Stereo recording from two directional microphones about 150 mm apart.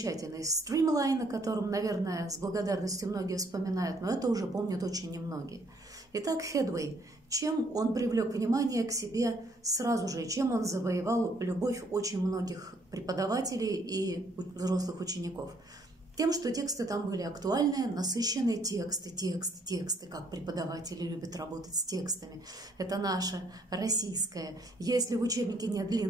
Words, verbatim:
Замечательный стримлайн, о котором, наверное, с благодарностью многие вспоминают, но это уже помнят очень немногие. Итак, Хедвей. Чем он привлек внимание к себе сразу же, чем он завоевал любовь очень многих преподавателей и взрослых учеников? Тем, что тексты там были актуальные, насыщенные тексты, тексты, тексты, как преподаватели любят работать с текстами. Это наше, российское. Если в учебнике нет длинных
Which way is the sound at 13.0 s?
25° right (ahead or behind).